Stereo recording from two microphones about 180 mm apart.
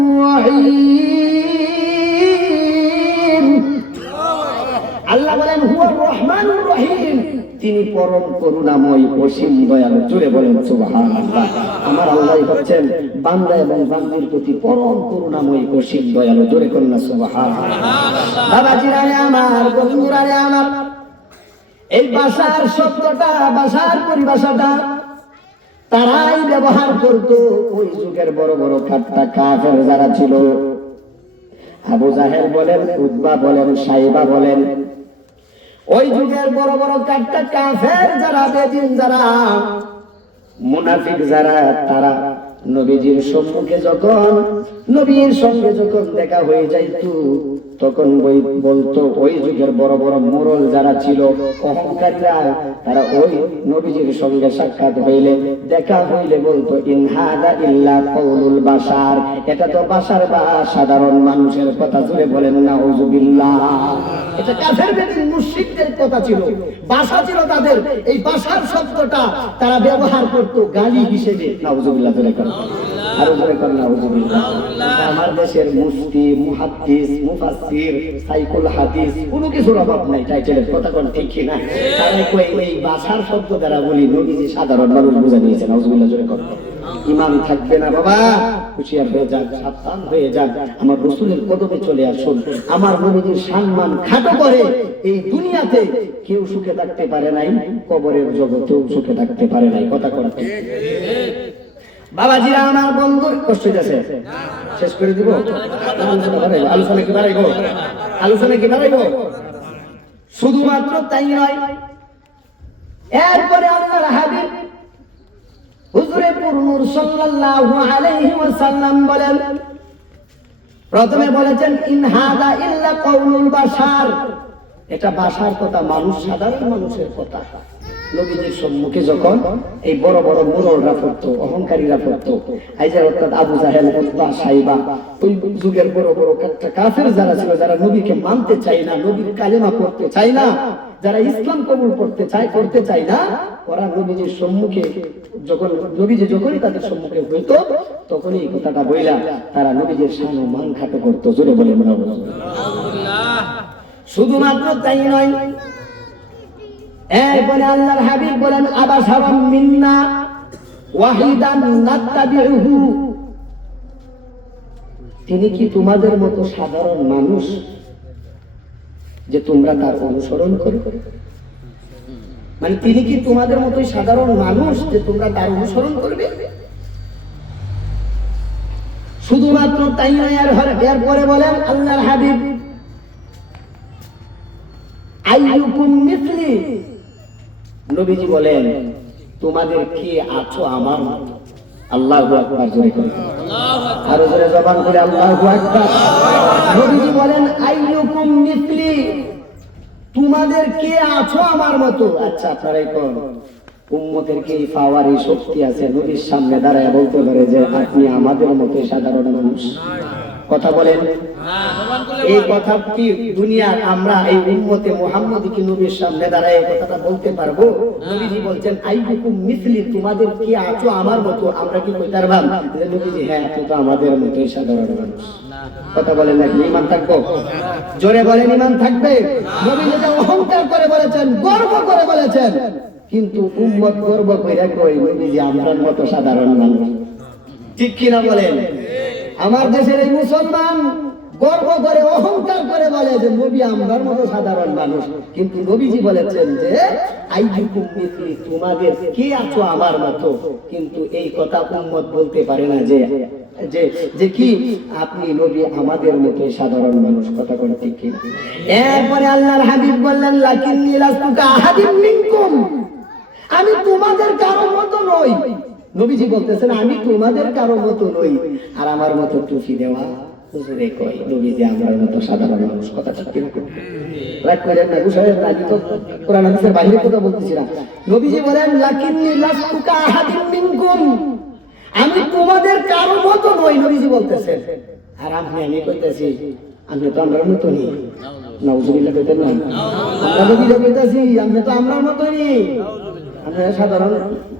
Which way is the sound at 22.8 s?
45° right (ahead or behind).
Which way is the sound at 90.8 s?
45° right (ahead or behind).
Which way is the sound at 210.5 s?
40° right (ahead or behind).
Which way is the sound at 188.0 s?
40° right (ahead or behind).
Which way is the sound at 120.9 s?
45° right (ahead or behind).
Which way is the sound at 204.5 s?
45° right (ahead or behind).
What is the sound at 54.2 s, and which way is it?
Music, 40° right (ahead or behind).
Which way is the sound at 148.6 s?
40° right (ahead or behind).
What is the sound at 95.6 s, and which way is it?
A man's voice, 45° right (ahead or behind).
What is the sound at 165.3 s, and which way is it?
A man's voice, 40° right (ahead or behind).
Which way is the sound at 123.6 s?
45° right (ahead or behind).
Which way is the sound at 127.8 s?
55° left (ahead or behind).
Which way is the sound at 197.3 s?
45° right (ahead or behind).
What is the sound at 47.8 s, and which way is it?
Music, 40° right (ahead or behind).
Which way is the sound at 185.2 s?
45° right (ahead or behind).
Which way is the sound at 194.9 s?
40° right (ahead or behind).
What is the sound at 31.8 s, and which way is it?
A man's voice, 40° right (ahead or behind).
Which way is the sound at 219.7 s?
40° right (ahead or behind).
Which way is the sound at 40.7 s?
40° right (ahead or behind).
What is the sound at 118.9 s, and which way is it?
A man's voice, 35° right (ahead or behind).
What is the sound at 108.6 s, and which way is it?
A man's voice, 40° right (ahead or behind).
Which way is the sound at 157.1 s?
45° right (ahead or behind).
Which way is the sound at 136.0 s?
40° right (ahead or behind).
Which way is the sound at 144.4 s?
40° right (ahead or behind).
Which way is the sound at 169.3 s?
40° right (ahead or behind).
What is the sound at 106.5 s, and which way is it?
A man's voice, 40° right (ahead or behind).